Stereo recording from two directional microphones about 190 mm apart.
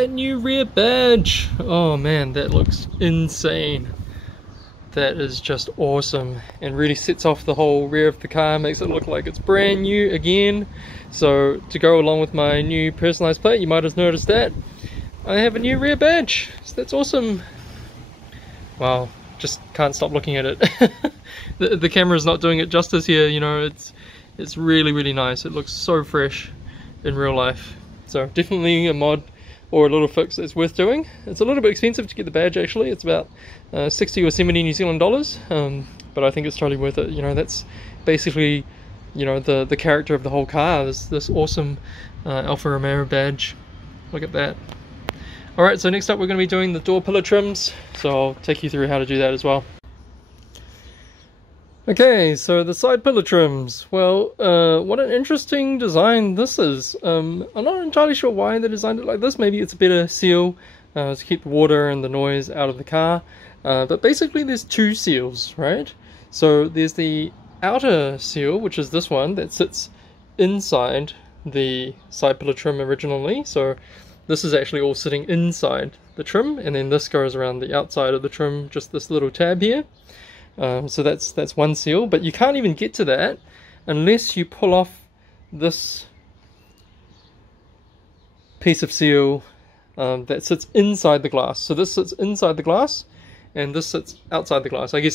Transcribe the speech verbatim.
A new rear badge. Oh man, that looks insane. That is just awesome and really sets off the whole rear of the car, makes it look like it's brand new again. So to go along with my new personalized plate, you might have noticed that I have a new rear badge. So that's awesome. Wow, just can't stop looking at it. the, the camera's not doing it justice here, you know, it's it's really really nice. It looks so fresh in real life. So definitely a mod or a little fix that's worth doing. It's a little bit expensive to get the badge actually. It's about uh, sixty or seventy New Zealand dollars, um, but I think it's totally worth it. You know, that's basically, you know, the the character of the whole car. This this awesome uh, Alfa Romeo badge. Look at that. Alright, so next up we're going to be doing the door pillar trims, so I'll take you through how to do that as well. Okay, so the side pillar trims. Well, uh, what an interesting design this is. Um, I'm not entirely sure why they designed it like this. Maybe it's a better seal uh, to keep the water and the noise out of the car. Uh, but basically there's two seals, right? So there's the outer seal, which is this one, that sits inside the side pillar trim originally. So this is actually all sitting inside the trim, and then this goes around the outside of the trim, just this little tab here. Um, so that's that's one seal, but you can't even get to that unless you pull off this piece of seal um, that sits inside the glass. So this sits inside the glass and this sits outside the glass. I guess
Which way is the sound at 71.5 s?
5° left (ahead or behind).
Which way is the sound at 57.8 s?
10° left (ahead or behind).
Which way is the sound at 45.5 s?
Centre (ahead or behind).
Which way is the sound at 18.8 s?
Centre (ahead or behind).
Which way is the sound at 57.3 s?
25° left (ahead or behind).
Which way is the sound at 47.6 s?
Centre (ahead or behind).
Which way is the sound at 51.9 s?
15° left (ahead or behind).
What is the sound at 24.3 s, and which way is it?
Speech, centre (ahead or behind).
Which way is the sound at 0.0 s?
Centre (ahead or behind).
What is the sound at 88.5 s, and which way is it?
Speech, 10° left (ahead or behind).